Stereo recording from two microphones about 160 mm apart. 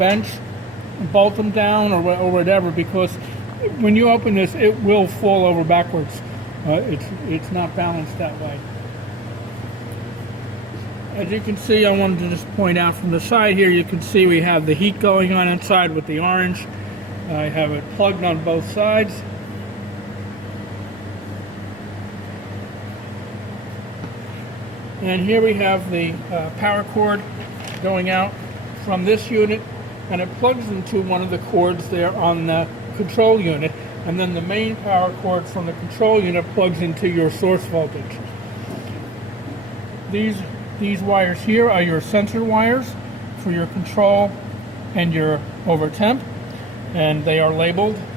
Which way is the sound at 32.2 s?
55° right (ahead or behind).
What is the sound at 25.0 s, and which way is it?
Speech, 55° right (ahead or behind).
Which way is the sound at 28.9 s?
60° right (ahead or behind).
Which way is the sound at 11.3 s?
65° right (ahead or behind).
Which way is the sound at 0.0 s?
45° right (ahead or behind).